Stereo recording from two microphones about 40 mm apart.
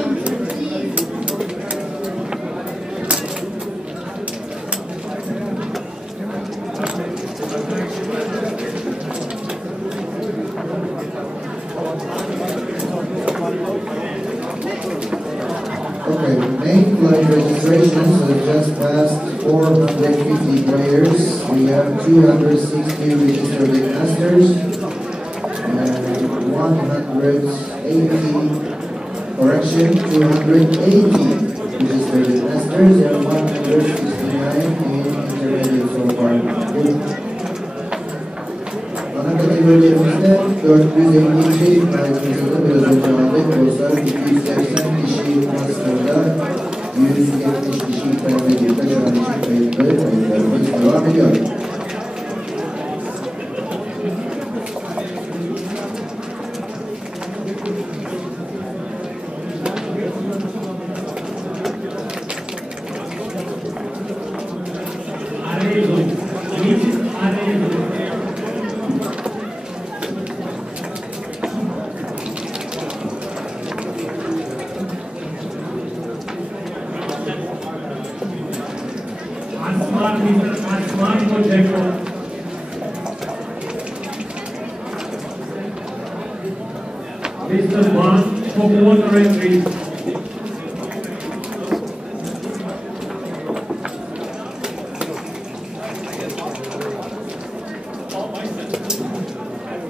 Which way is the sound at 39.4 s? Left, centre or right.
Centre.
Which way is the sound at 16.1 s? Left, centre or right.
Centre.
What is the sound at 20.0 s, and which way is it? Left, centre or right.
A man's voice, centre.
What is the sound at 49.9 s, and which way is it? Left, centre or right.
Speech, centre.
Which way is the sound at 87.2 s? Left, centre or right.
Centre.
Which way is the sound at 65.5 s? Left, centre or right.
Centre.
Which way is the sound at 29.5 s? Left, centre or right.
Centre.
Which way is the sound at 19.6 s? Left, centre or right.
Centre.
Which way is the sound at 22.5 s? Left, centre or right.
Centre.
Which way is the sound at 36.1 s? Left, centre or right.
Right.